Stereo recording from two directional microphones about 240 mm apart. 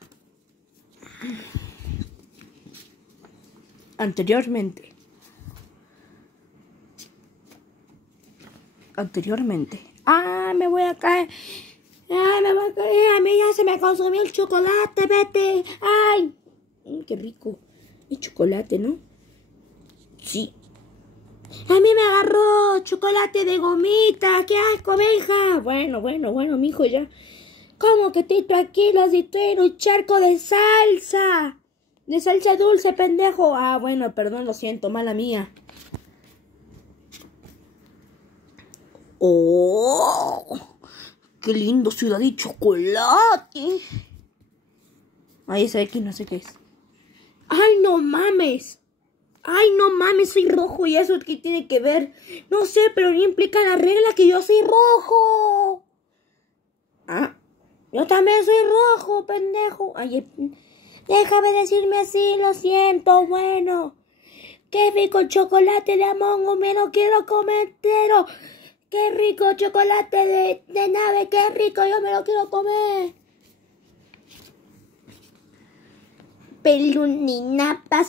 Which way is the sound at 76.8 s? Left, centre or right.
Centre.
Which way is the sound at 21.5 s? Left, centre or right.
Centre.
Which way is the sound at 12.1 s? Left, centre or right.
Centre.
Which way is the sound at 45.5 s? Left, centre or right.
Centre.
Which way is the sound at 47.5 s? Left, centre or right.
Centre.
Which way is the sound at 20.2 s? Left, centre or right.
Centre.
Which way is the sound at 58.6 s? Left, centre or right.
Centre.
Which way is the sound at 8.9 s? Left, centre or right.
Centre.